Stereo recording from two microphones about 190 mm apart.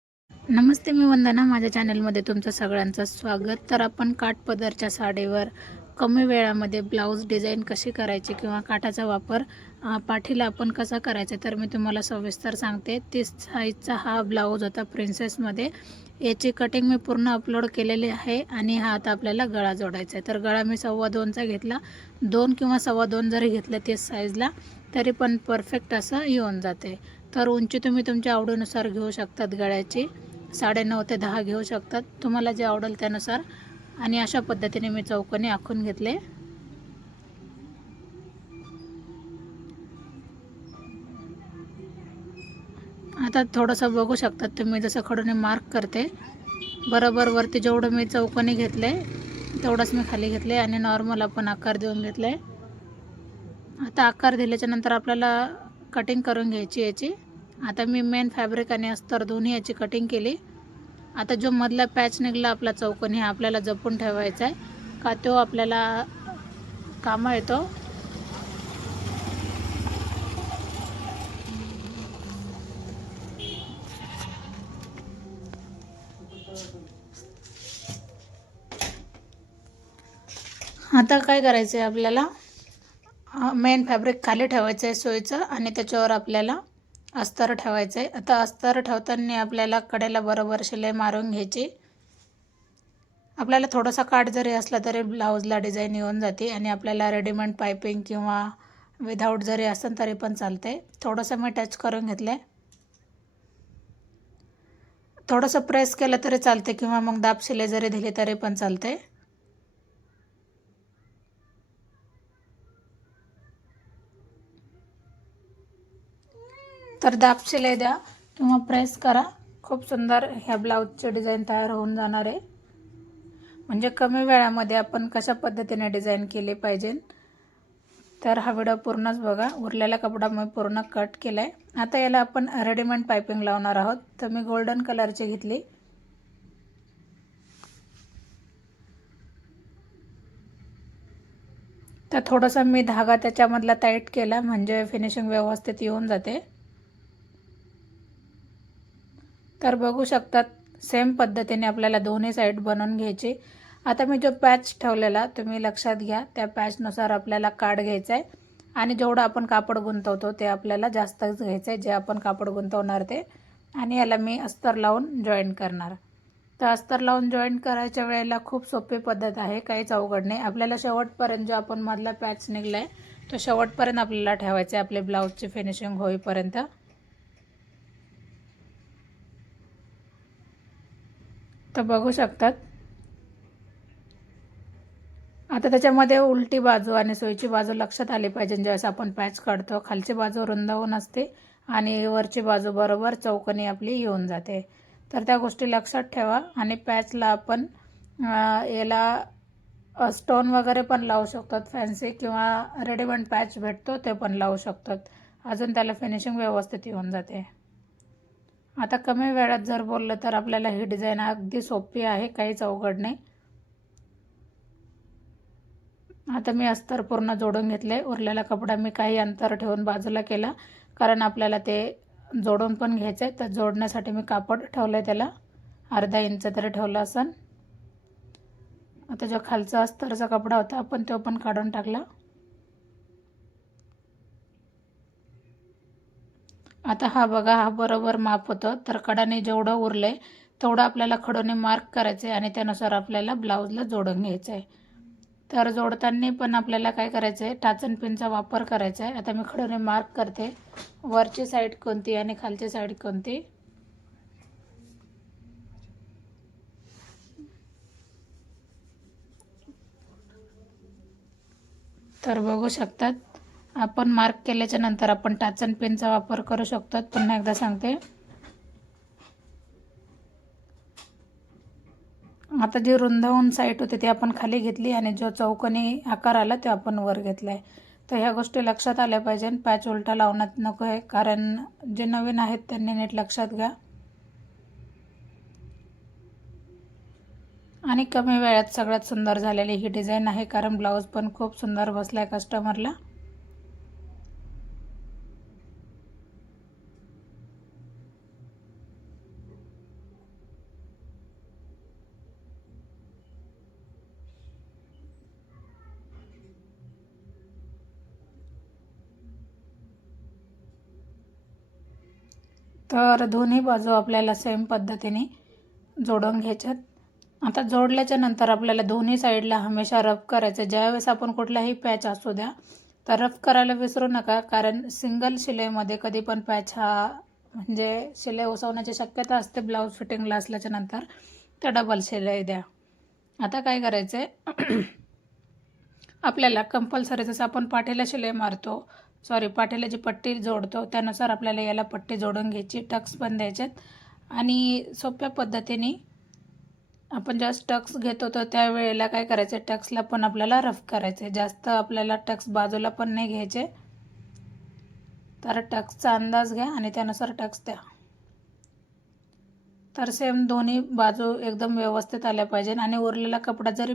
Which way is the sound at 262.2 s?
Centre (ahead or behind).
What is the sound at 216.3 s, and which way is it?
A woman's voice, 10° left (ahead or behind).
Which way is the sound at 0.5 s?
10° right (ahead or behind).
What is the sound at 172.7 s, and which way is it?
A woman's voice, 5° right (ahead or behind).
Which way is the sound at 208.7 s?
10° left (ahead or behind).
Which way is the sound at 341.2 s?
10° left (ahead or behind).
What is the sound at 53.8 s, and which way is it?
A woman's voice, 5° right (ahead or behind).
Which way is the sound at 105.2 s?
5° left (ahead or behind).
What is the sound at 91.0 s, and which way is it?
A woman's voice, centre (ahead or behind).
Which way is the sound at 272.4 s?
10° left (ahead or behind).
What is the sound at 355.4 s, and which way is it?
A woman's voice, 10° left (ahead or behind).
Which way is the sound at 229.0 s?
10° left (ahead or behind).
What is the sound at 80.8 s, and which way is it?
A woman's voice, 15° left (ahead or behind).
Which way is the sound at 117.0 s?
5° left (ahead or behind).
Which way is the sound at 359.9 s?
10° left (ahead or behind).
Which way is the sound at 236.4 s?
5° left (ahead or behind).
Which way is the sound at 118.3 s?
25° left (ahead or behind).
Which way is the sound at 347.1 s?
5° left (ahead or behind).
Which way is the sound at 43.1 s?
5° right (ahead or behind).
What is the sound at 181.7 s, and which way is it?
Speech, 10° left (ahead or behind).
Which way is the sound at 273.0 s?
10° left (ahead or behind).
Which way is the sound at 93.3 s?
Centre (ahead or behind).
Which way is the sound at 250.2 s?
10° left (ahead or behind).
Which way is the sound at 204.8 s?
10° left (ahead or behind).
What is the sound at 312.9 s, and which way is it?
A woman's voice, 10° left (ahead or behind).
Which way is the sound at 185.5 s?
10° left (ahead or behind).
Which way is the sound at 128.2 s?
5° left (ahead or behind).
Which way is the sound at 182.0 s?
10° left (ahead or behind).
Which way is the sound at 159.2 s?
10° left (ahead or behind).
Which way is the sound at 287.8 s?
10° left (ahead or behind).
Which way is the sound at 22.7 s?
5° right (ahead or behind).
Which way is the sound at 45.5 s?
5° right (ahead or behind).